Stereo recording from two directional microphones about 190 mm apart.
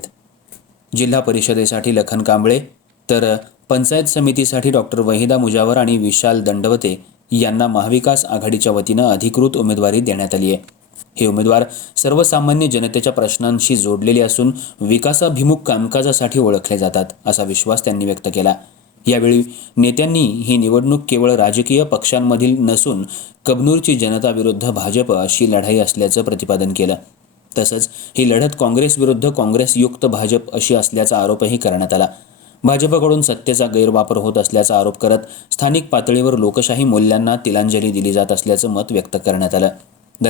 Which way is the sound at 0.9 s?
45° left (ahead or behind).